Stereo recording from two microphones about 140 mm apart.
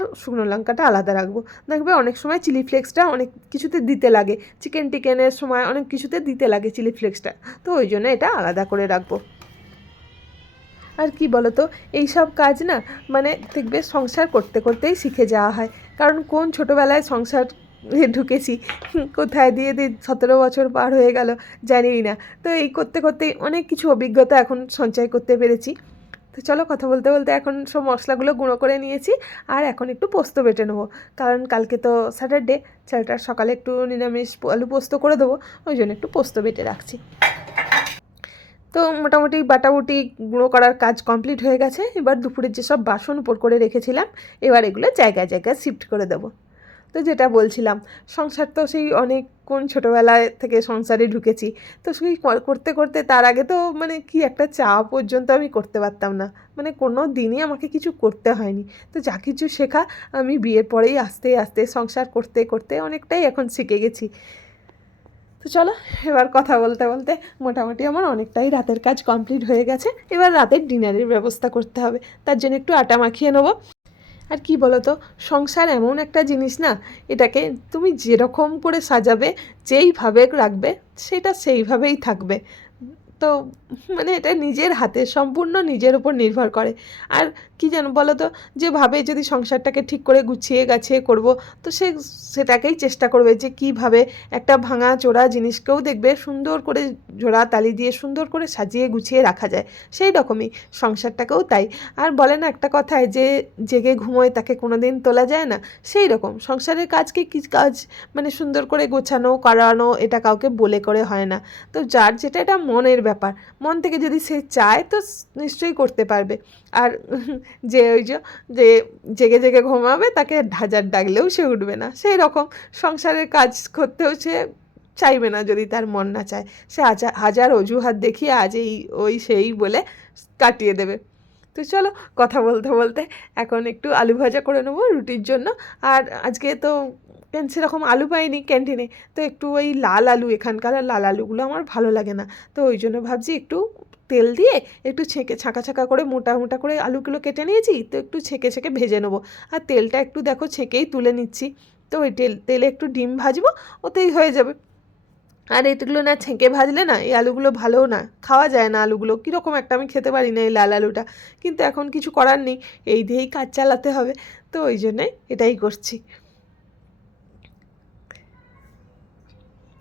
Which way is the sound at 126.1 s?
25° left (ahead or behind).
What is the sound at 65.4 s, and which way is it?
A woman's voice, 35° left (ahead or behind).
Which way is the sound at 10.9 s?
25° left (ahead or behind).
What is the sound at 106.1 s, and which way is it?
A woman's voice, 20° left (ahead or behind).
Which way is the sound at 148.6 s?
25° left (ahead or behind).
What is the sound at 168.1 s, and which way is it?
Finger snapping, 30° left (ahead or behind).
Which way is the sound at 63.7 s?
30° left (ahead or behind).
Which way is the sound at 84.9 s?
25° left (ahead or behind).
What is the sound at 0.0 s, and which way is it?
A woman's voice, 20° left (ahead or behind).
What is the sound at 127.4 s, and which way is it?
A woman's voice, 20° left (ahead or behind).